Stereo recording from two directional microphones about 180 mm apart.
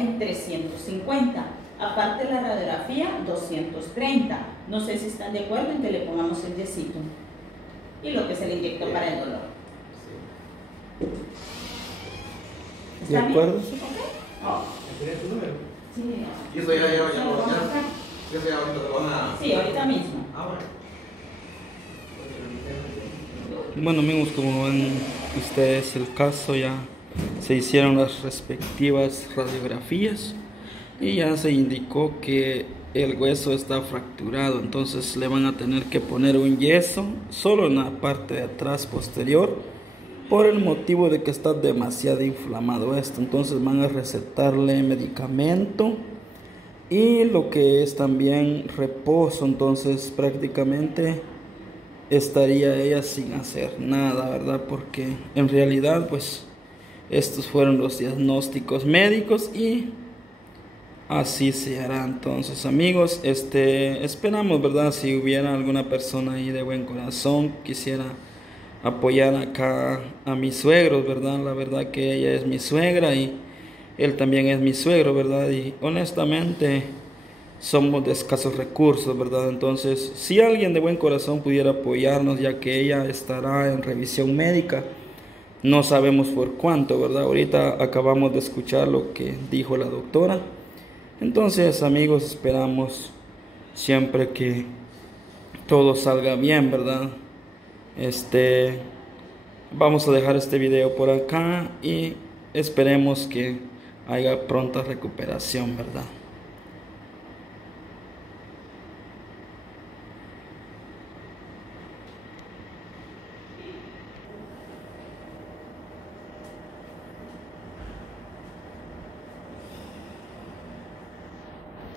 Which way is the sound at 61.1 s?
Centre (ahead or behind).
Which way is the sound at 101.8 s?
5° right (ahead or behind).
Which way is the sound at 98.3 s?
5° right (ahead or behind).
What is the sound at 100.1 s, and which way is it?
Speech, centre (ahead or behind).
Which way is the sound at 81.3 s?
5° right (ahead or behind).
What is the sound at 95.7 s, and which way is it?
Speech, 10° right (ahead or behind).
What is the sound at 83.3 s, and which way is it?
Speech, 15° right (ahead or behind).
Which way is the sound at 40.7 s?
15° right (ahead or behind).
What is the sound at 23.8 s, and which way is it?
A man's voice, centre (ahead or behind).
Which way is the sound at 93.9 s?
5° right (ahead or behind).